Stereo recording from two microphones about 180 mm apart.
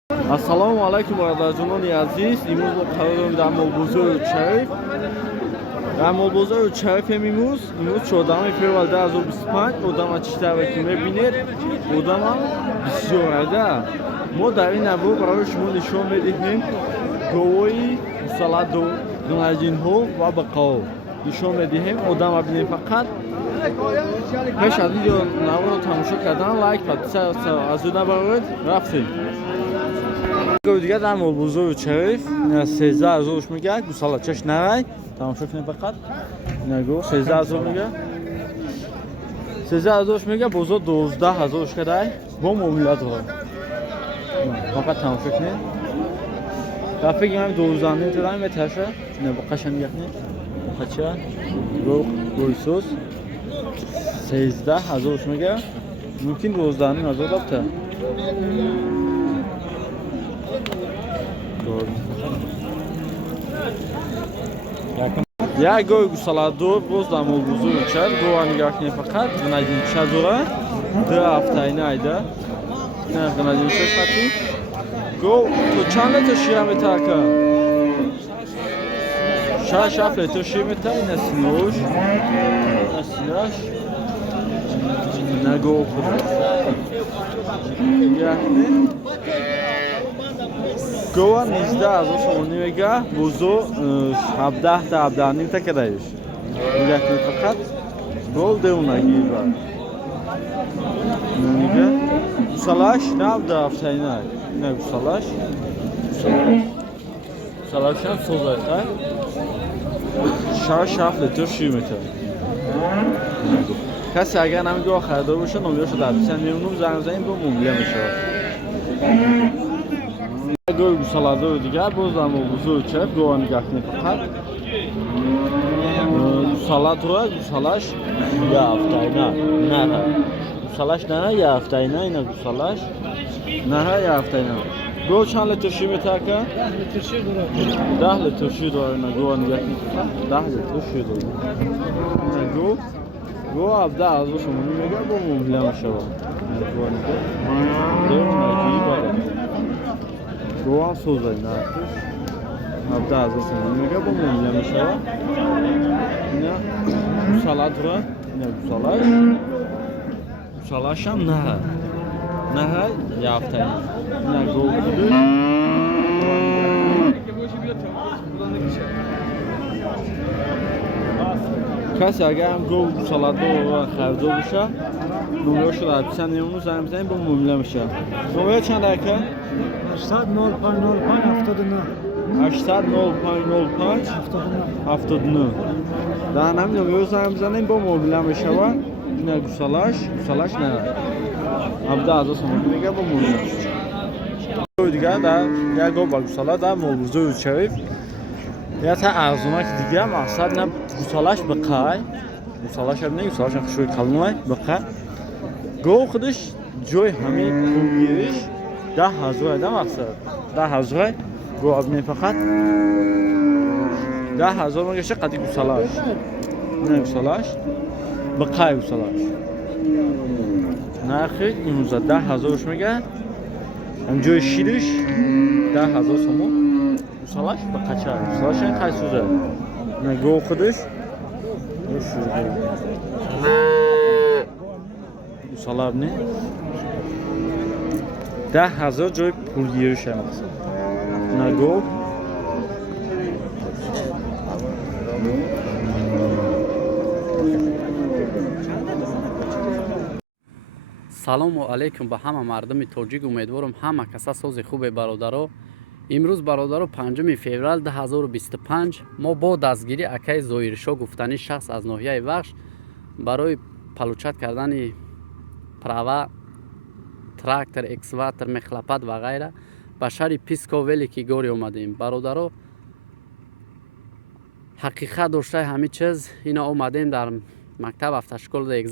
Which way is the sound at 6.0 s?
25° left (ahead or behind).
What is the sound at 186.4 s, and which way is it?
Speech, 25° left (ahead or behind).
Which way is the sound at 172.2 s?
45° left (ahead or behind).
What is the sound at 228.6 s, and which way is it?
Speech, centre (ahead or behind).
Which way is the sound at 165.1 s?
20° left (ahead or behind).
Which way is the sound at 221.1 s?
10° left (ahead or behind).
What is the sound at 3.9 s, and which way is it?
Speech, 20° left (ahead or behind).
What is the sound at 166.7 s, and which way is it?
Music, 20° left (ahead or behind).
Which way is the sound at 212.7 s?
50° right (ahead or behind).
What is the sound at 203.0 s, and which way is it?
Speech, 5° left (ahead or behind).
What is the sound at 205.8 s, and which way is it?
Speech, 5° left (ahead or behind).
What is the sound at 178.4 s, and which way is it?
Speech, 35° left (ahead or behind).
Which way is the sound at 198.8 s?
5° left (ahead or behind).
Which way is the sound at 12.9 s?
20° left (ahead or behind).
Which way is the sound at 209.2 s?
15° left (ahead or behind).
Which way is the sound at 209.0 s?
15° left (ahead or behind).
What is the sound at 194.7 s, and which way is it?
Speech, 10° left (ahead or behind).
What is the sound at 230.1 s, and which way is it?
Speech, 15° left (ahead or behind).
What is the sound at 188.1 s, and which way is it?
Speech, 35° left (ahead or behind).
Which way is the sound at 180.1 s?
90° left.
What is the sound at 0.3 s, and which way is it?
Speech, 5° left (ahead or behind).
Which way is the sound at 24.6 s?
15° left (ahead or behind).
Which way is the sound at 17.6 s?
10° left (ahead or behind).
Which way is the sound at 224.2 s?
Centre (ahead or behind).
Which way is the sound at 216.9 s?
5° left (ahead or behind).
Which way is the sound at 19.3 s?
25° left (ahead or behind).